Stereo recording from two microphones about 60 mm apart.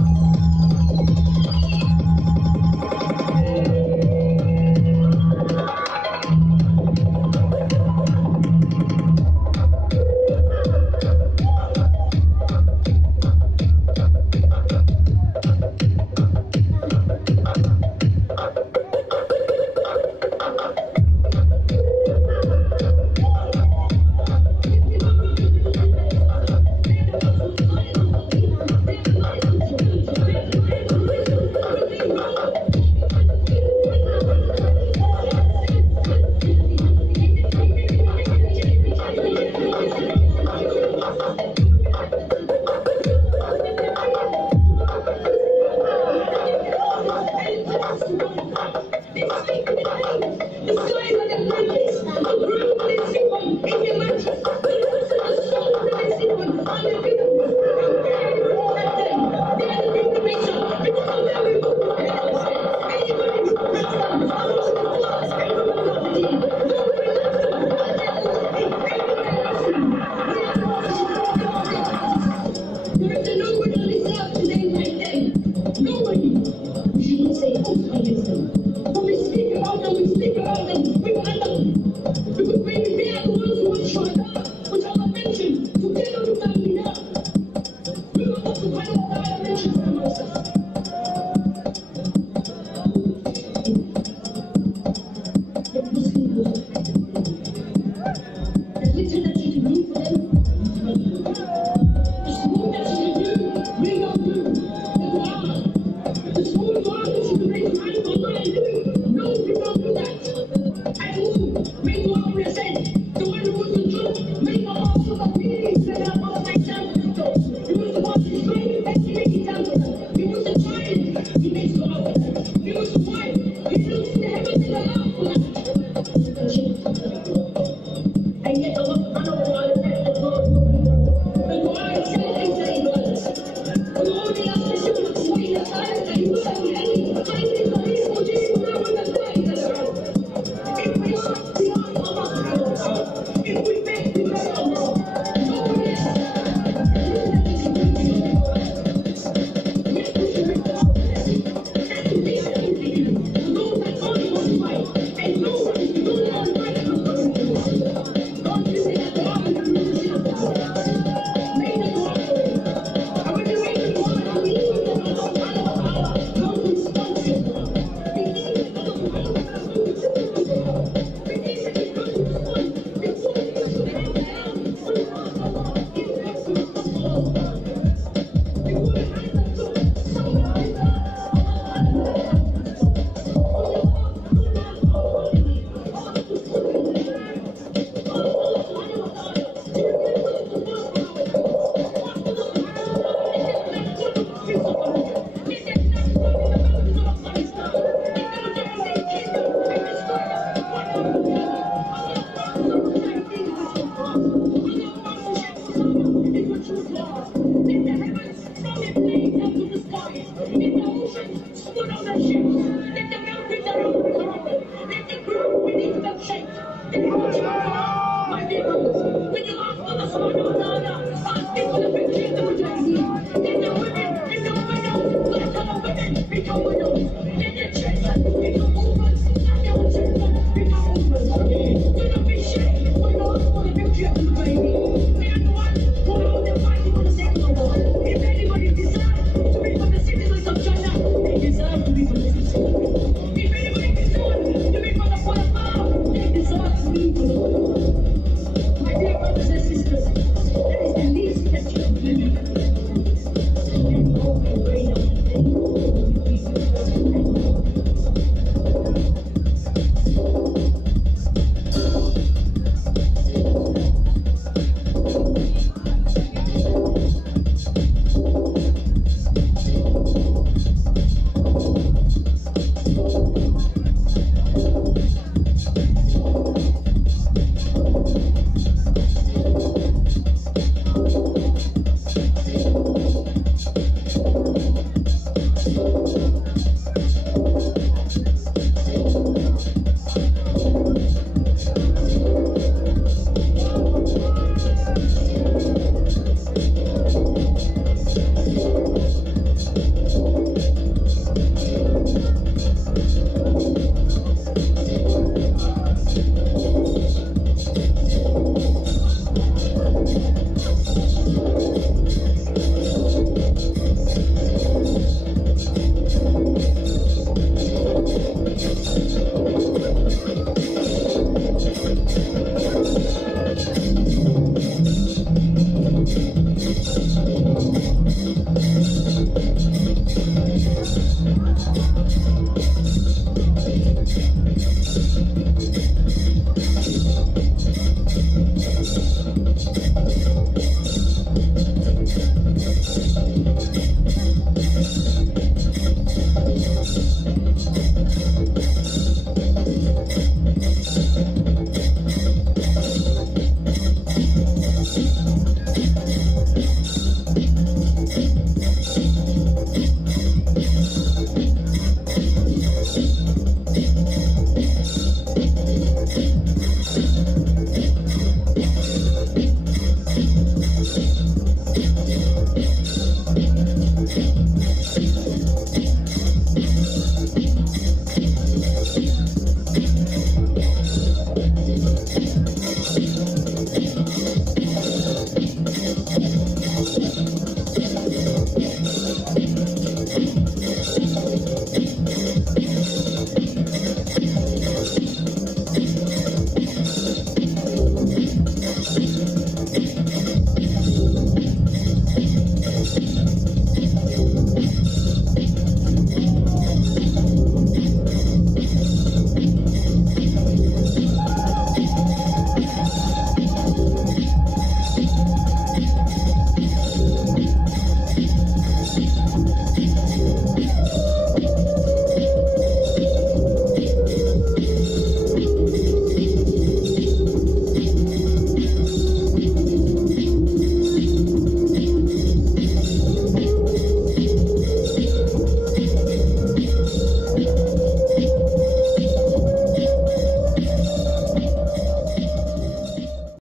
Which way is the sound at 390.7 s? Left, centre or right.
Right.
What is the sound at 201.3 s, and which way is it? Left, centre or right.
Bird, right.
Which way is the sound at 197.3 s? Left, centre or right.
Right.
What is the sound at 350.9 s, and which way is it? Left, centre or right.
Music, right.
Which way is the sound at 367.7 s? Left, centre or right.
Right.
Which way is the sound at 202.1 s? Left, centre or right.
Right.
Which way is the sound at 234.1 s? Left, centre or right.
Right.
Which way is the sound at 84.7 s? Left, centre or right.
Right.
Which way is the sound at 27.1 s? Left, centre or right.
Right.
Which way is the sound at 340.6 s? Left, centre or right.
Right.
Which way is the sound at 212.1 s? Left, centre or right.
Right.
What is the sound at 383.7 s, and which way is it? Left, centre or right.
Music, right.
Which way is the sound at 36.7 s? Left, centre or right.
Right.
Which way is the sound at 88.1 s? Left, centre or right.
Right.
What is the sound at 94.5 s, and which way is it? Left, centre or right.
Music, right.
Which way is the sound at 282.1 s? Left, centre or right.
Right.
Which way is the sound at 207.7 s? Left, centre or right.
Right.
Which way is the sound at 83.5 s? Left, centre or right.
Right.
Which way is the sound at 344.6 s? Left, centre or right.
Right.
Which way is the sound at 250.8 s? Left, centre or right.
Right.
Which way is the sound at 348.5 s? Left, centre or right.
Right.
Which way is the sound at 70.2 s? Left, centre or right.
Right.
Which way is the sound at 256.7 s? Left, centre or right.
Right.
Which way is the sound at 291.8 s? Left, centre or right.
Right.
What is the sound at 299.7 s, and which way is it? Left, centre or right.
Music, right.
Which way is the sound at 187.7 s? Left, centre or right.
Right.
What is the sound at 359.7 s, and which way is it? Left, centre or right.
Music, right.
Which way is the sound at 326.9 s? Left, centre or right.
Right.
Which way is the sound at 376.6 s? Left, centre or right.
Right.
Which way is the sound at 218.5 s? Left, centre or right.
Centre.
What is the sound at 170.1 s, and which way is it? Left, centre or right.
Music, right.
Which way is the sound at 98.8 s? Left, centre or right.
Right.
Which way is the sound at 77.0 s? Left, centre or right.
Right.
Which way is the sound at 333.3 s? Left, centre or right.
Right.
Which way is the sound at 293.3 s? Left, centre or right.
Right.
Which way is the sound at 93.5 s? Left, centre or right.
Right.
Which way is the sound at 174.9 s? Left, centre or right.
Right.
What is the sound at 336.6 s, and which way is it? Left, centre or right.
Music, right.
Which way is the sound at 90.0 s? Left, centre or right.
Right.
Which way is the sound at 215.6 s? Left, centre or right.
Right.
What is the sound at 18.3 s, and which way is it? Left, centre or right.
Music, right.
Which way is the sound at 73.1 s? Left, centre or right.
Right.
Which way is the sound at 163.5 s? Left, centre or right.
Right.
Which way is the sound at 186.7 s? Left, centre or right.
Right.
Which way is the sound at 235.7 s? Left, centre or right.
Right.